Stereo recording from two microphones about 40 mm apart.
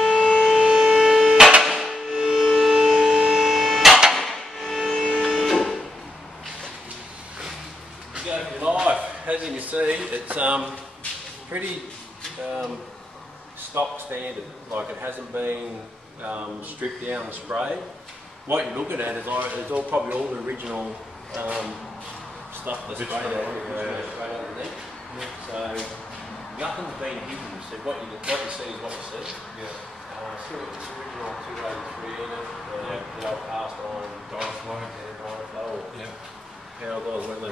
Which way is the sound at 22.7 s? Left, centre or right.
Right.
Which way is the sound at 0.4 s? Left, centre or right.
Centre.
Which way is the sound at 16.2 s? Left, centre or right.
Right.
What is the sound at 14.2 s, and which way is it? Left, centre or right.
Speech, right.